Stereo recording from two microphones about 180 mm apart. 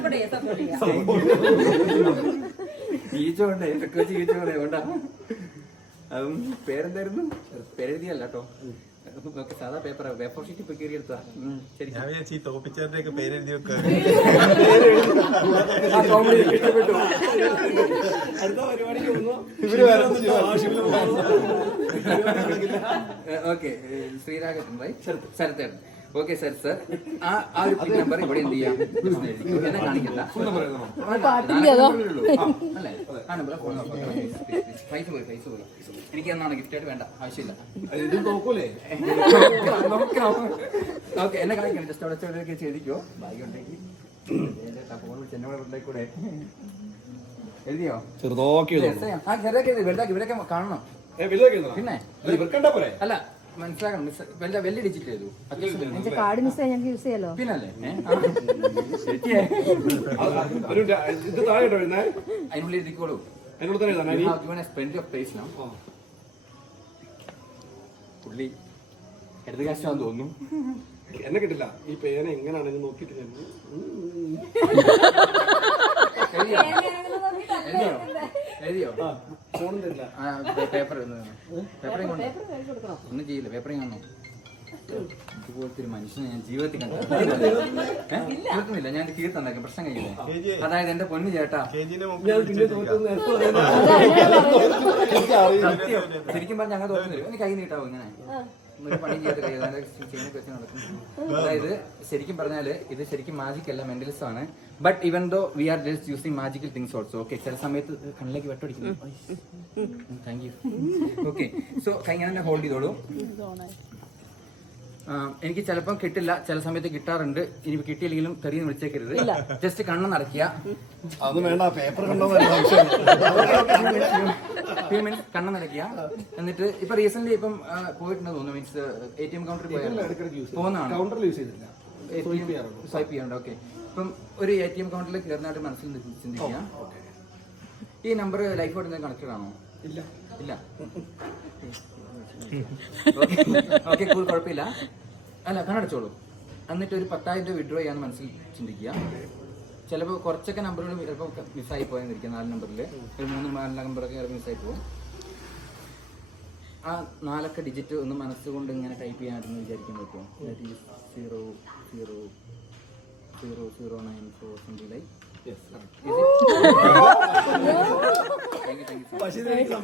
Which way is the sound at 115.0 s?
5° right (ahead or behind).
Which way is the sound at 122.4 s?
Centre (ahead or behind).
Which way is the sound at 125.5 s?
20° right (ahead or behind).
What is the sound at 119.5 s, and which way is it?
A man's voice, 5° right (ahead or behind).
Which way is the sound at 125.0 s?
5° right (ahead or behind).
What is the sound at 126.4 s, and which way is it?
A man's voice, 10° right (ahead or behind).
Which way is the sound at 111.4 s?
65° right (ahead or behind).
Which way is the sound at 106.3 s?
Centre (ahead or behind).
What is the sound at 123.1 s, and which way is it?
A man's voice, 15° right (ahead or behind).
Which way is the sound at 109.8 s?
55° right (ahead or behind).